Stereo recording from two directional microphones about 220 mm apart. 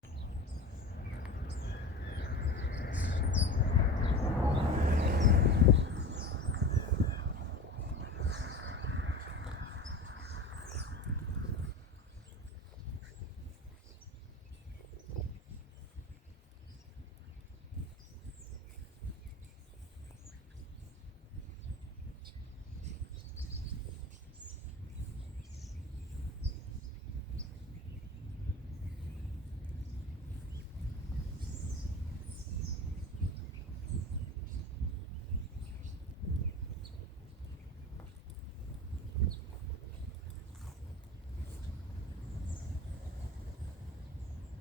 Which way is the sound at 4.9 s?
45° right (ahead or behind).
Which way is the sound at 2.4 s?
50° left (ahead or behind).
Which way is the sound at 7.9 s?
55° right (ahead or behind).